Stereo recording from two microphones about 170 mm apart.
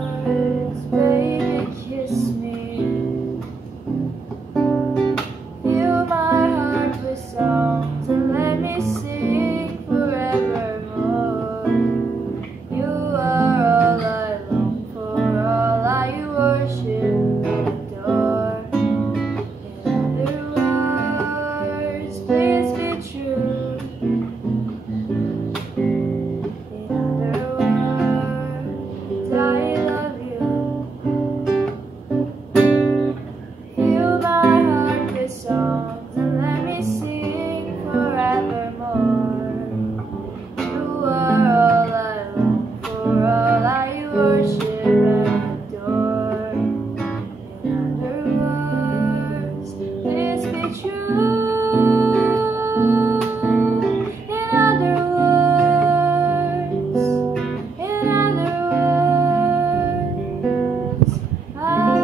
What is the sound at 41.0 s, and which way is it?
Music, 15° right (ahead or behind).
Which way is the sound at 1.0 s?
15° right (ahead or behind).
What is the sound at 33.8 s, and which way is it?
Music, 15° right (ahead or behind).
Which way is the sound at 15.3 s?
15° right (ahead or behind).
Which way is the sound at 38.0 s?
15° right (ahead or behind).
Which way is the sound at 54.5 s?
15° right (ahead or behind).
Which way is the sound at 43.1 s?
15° right (ahead or behind).